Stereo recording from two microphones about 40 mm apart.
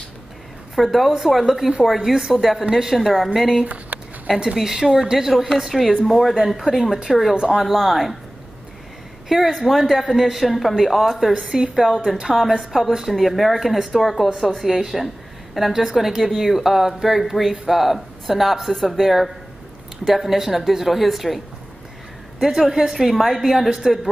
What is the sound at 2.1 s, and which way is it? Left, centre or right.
Speech, centre.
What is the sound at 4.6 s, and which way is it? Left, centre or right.
A woman's voice, centre.